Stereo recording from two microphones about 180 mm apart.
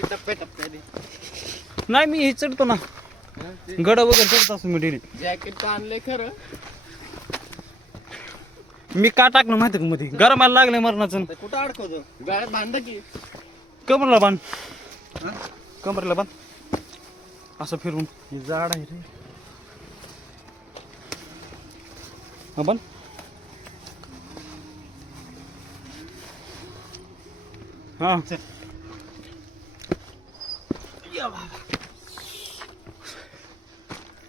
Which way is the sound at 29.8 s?
15° right (ahead or behind).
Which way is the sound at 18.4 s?
20° right (ahead or behind).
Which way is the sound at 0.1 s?
45° right (ahead or behind).